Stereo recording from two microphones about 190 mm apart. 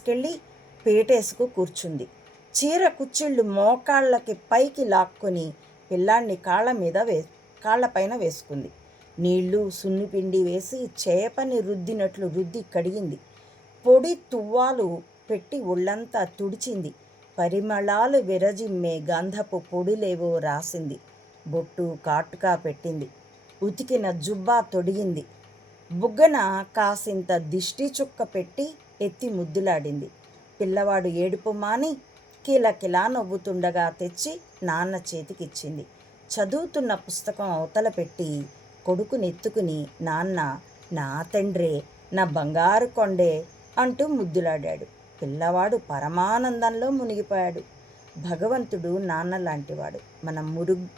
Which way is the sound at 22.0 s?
15° right (ahead or behind).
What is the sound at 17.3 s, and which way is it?
A woman's voice, 15° right (ahead or behind).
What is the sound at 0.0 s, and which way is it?
A woman's voice, 15° right (ahead or behind).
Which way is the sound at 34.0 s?
15° right (ahead or behind).